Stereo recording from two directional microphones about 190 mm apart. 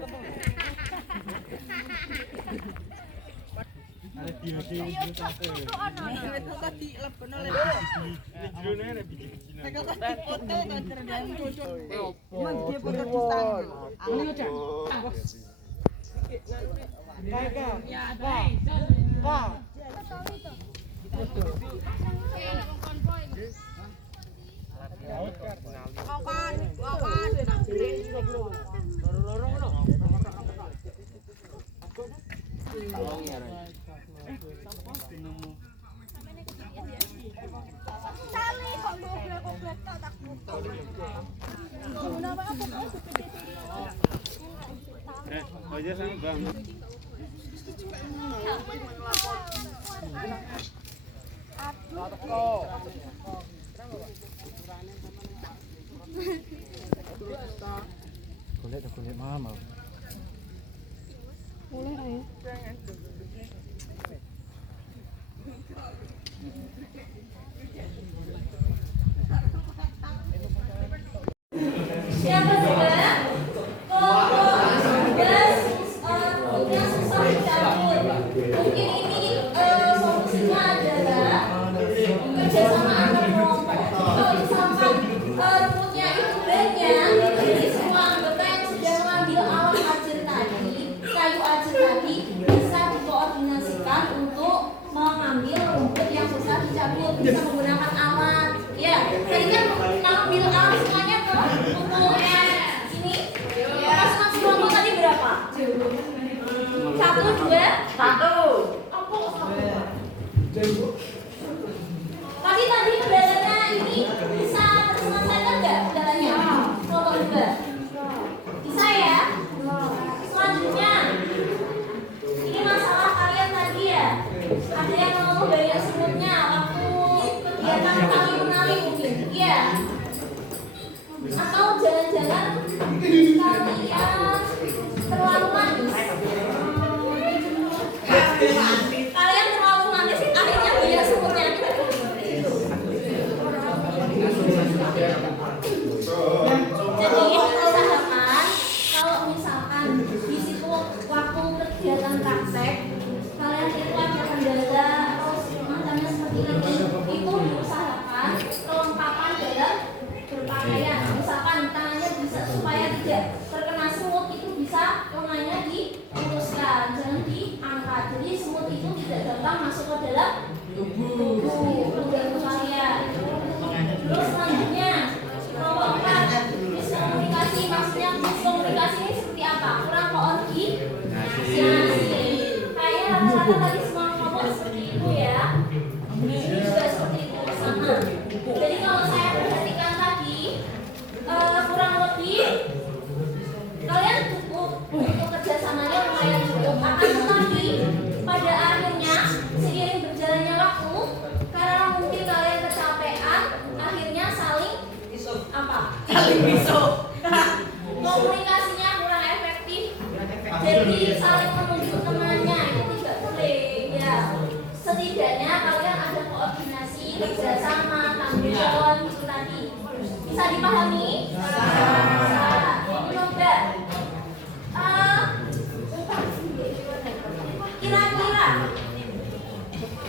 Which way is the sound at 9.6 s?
45° right (ahead or behind).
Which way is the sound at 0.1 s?
50° left (ahead or behind).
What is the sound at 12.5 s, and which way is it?
Speech, 15° left (ahead or behind).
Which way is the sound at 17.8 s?
55° left (ahead or behind).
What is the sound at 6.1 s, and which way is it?
Speech, 45° right (ahead or behind).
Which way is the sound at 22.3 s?
35° right (ahead or behind).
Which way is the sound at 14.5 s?
20° left (ahead or behind).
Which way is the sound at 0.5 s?
40° left (ahead or behind).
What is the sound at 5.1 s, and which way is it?
Speech, 60° right (ahead or behind).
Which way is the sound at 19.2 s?
25° left (ahead or behind).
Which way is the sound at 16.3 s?
55° left (ahead or behind).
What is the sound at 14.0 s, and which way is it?
Speech, 35° left (ahead or behind).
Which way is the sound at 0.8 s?
50° left (ahead or behind).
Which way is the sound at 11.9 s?
25° left (ahead or behind).